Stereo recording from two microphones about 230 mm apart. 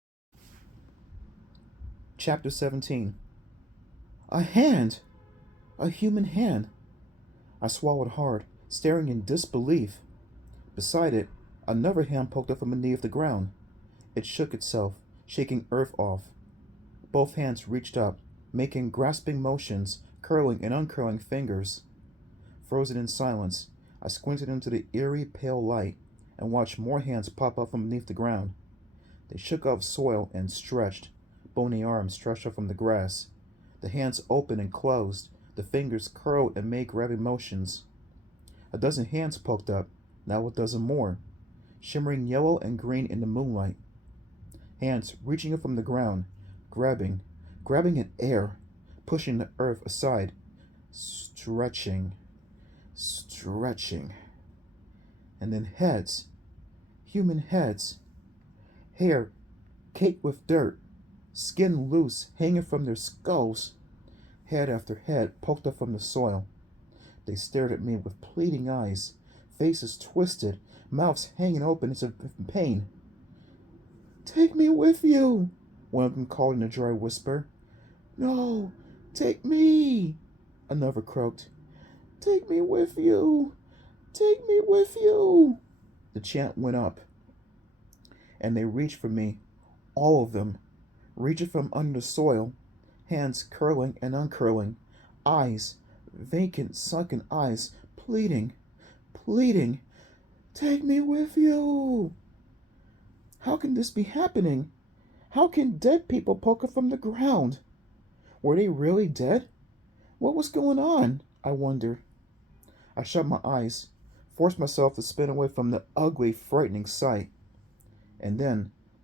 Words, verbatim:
Chapter seventeen. A hand! A human hand! I swallowed hard, staring in disbelief. Beside it, another hand poked up from beneath the ground. It shook itself, shaking earth off. Both hands reached up, making grasping motions, curling and uncurling fingers. Frozen in silence, I squinted into the eerie, pale light and watched more hands pop up from beneath the ground. They shook off soil and stretched. Bony arms stretched up from the grass. The hands opened and closed. The fingers curled and made grabbing motions. A dozen hands poked up, now a dozen more, shimmering yellow and green in the moonlight. Hands reaching up from the ground, grabbing, grabbing at air, pushing the earth aside, stretching, stretching. And then heads, human heads, hair caked with dirt, skin loose hanging from their skulls. Head after head poked up from the soil. They stared at me with pleading eyes, faces twisted, mouths hanging open as if in pain. "Take me with you," one of them called in a dry whisper. "No, take me," another croaked. "Take me with you, take me with you." The chant went up, and they reached for me, all of them, reaching from under the soil, hands curling and uncurling, eyes, vacant, sunken eyes, pleading, pleading, "Take me with you." How can this be happening? How can dead people poke up from the ground? Were they really dead? What was going on? I wondered. I shut my eyes, forced myself to spin away from the ugly, frightening sight. And then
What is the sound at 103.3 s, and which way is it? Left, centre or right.
Speech, right.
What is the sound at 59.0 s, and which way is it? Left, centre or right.
Speech, right.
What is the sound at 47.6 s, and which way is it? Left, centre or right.
Speech, right.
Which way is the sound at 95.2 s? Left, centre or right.
Right.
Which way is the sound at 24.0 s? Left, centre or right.
Right.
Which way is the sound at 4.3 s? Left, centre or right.
Right.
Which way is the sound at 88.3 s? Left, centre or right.
Right.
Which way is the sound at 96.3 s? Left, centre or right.
Right.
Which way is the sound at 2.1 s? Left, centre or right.
Right.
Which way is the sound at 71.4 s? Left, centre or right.
Right.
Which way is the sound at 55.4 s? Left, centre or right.
Right.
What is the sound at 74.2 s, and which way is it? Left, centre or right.
A woman's voice, right.